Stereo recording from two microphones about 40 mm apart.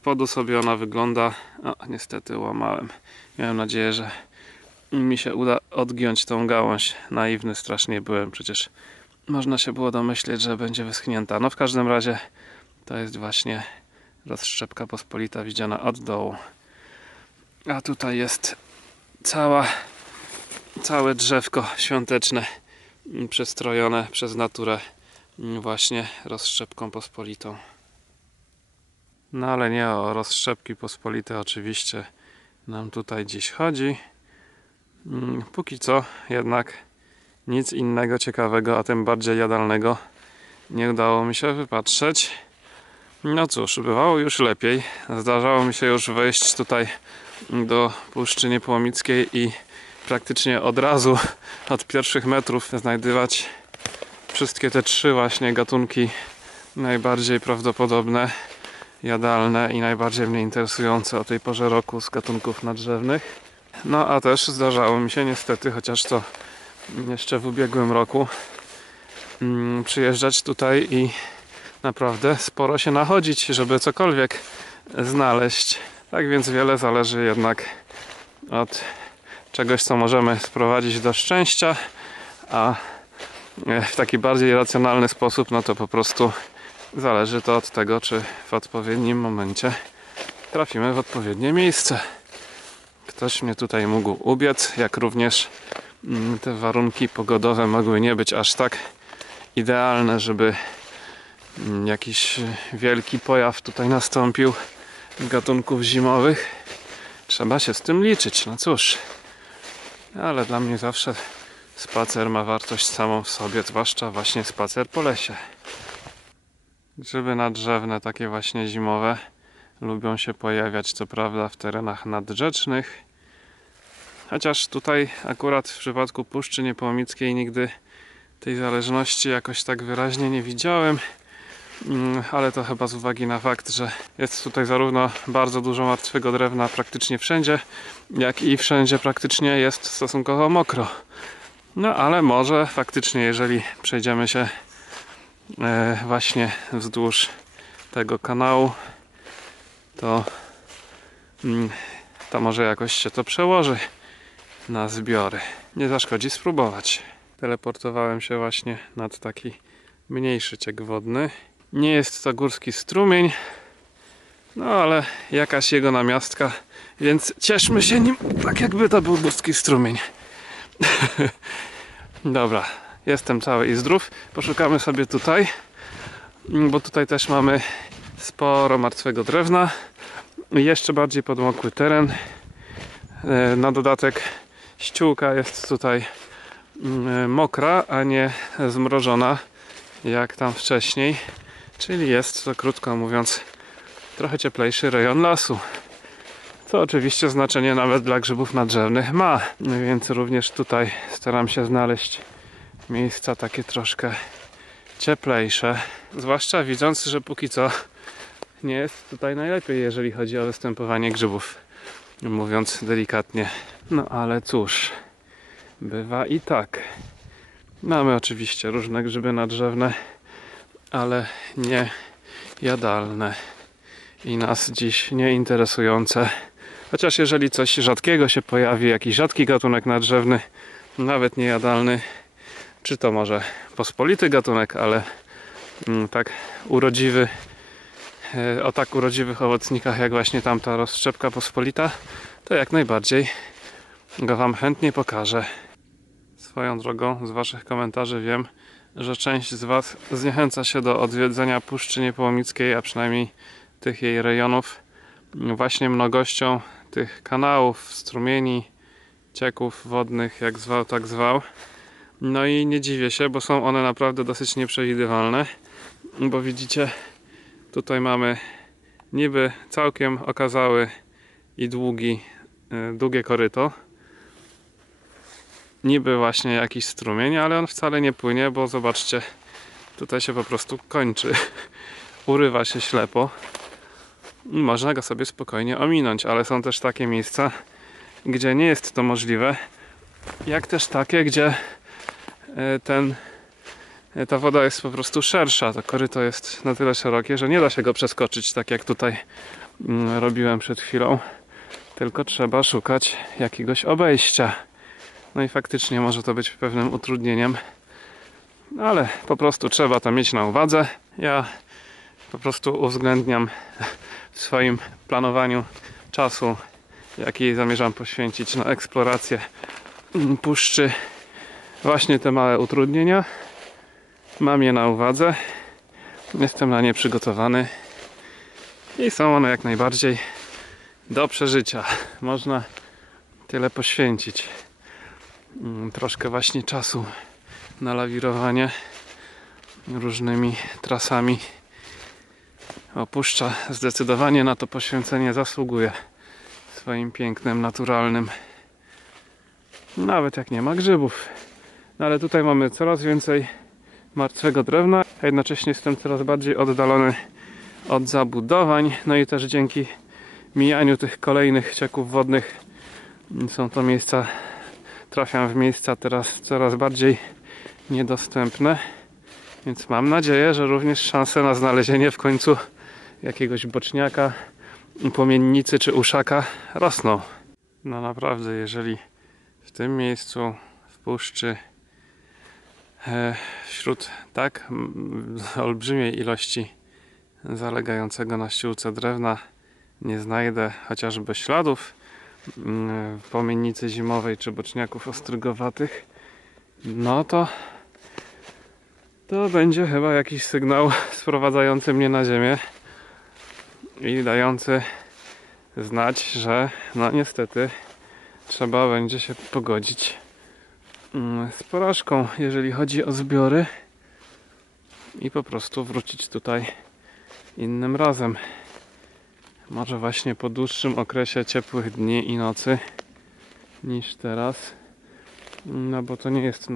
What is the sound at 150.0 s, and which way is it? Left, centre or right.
Speech, centre.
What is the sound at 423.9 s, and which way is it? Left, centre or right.
Speech, left.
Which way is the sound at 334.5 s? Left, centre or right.
Centre.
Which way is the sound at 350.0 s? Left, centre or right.
Centre.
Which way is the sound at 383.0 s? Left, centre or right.
Centre.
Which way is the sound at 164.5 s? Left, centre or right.
Centre.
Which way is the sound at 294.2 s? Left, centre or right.
Centre.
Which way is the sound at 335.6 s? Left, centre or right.
Left.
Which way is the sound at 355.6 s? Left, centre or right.
Left.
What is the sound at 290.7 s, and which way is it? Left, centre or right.
Speech, left.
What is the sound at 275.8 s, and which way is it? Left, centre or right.
Speech, centre.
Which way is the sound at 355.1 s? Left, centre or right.
Centre.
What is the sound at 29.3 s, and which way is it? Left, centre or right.
Speech, centre.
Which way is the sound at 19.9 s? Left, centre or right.
Left.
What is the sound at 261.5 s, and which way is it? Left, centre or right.
Speech, centre.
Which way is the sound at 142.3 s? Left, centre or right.
Centre.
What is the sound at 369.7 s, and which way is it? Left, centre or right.
Speech, left.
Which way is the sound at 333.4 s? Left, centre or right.
Left.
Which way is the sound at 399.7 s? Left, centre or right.
Left.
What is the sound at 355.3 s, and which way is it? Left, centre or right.
Speech, left.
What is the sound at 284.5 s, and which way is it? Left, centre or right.
Speech, centre.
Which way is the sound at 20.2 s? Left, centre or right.
Left.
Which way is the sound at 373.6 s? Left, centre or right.
Left.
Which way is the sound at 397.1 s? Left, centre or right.
Left.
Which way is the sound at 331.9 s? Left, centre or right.
Left.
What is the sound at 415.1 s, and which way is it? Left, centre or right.
Speech, left.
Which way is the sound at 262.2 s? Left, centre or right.
Centre.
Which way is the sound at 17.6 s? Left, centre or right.
Centre.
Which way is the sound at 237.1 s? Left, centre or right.
Left.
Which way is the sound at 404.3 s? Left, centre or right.
Left.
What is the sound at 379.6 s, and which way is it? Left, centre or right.
Speech, centre.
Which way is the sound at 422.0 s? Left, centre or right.
Left.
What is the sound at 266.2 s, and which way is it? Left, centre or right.
Speech, centre.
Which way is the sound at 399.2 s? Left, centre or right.
Centre.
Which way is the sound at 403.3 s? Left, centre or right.
Centre.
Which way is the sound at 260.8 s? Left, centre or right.
Centre.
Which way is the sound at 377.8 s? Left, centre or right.
Centre.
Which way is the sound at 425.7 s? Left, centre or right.
Left.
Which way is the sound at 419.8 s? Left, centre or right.
Left.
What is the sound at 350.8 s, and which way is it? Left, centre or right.
Speech, left.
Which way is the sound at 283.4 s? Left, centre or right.
Centre.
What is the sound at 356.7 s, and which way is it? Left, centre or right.
Speech, centre.